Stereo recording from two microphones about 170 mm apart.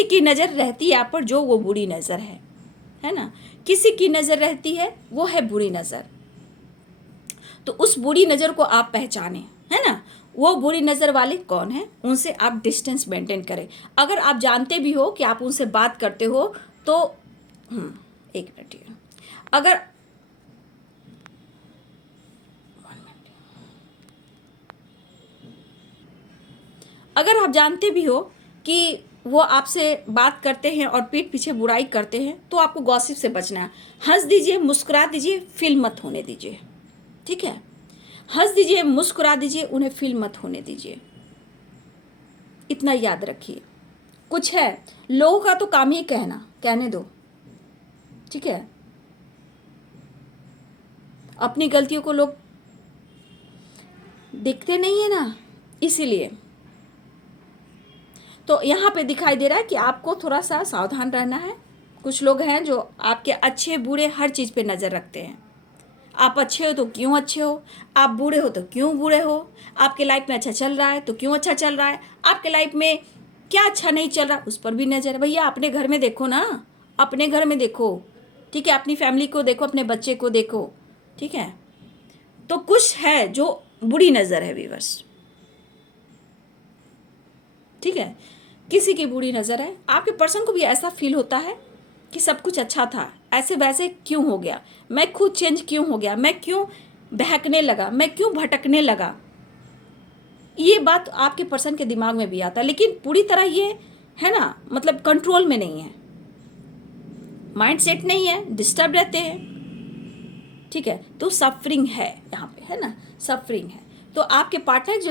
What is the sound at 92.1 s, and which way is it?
A woman's voice, 35° left (ahead or behind).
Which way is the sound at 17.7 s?
35° left (ahead or behind).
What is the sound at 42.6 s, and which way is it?
A child's voice, 35° left (ahead or behind).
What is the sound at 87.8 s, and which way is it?
A woman's voice, 35° left (ahead or behind).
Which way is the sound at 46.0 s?
25° left (ahead or behind).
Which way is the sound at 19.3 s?
45° left (ahead or behind).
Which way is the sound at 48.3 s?
25° left (ahead or behind).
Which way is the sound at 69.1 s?
40° left (ahead or behind).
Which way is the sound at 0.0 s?
40° left (ahead or behind).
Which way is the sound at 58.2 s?
30° left (ahead or behind).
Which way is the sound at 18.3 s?
45° left (ahead or behind).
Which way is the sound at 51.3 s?
30° left (ahead or behind).